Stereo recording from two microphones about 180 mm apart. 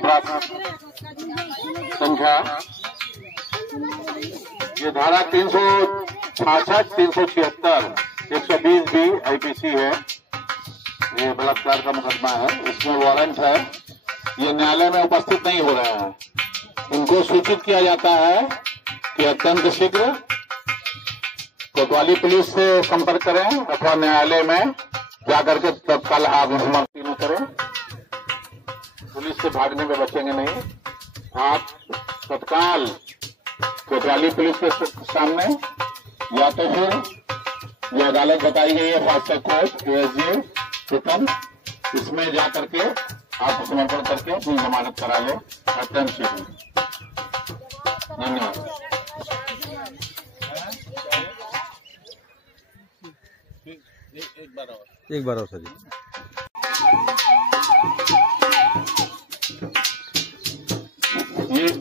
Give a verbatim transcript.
संख्या ये धारा तीन सौ छाछठ तीन सौ छिहत्तर एक सौ बीस बी आईपीसी है, ये बलात्कार का मुकदमा है, इसमें वारंट है। ये न्यायालय में उपस्थित नहीं हो रहे हैं, इनको सूचित किया जाता है कि अत्यंत शीघ्र कोतवाली पुलिस से संपर्क करें अथवा न्यायालय में जाकर के तत्काल आत्मसमर्पण करें। पुलिस से भागने में बचेंगे नहीं, आप तत्काल कोतवाली पुलिस के सामने या तो फिर ये अदालत बताई गई है फास्ट ट्रैक कोर्ट एएसजी चितन, इसमें जाकर के आप समर्पण करके अपनी जमानत करा लें अत्यंत शीघ्र। धन्यवाद। एक बार और एक बार और सर जी। ये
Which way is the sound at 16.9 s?
35° left (ahead or behind).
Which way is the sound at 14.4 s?
30° left (ahead or behind).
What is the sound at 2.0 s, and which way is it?
Music, 20° left (ahead or behind).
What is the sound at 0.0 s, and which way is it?
Music, 20° left (ahead or behind).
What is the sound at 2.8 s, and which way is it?
Music, 5° right (ahead or behind).